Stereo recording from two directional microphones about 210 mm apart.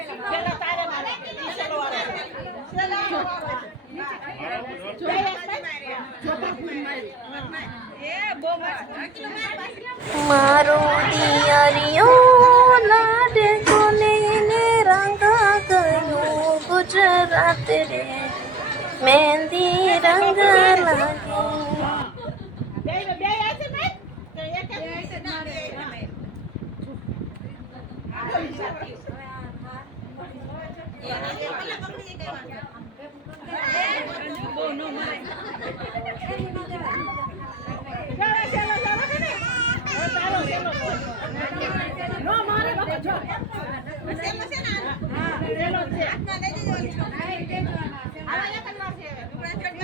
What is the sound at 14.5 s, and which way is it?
Music, 5° right (ahead or behind).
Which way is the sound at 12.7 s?
5° right (ahead or behind).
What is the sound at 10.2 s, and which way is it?
Speech, 10° right (ahead or behind).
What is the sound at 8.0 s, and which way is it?
Speech, 45° right (ahead or behind).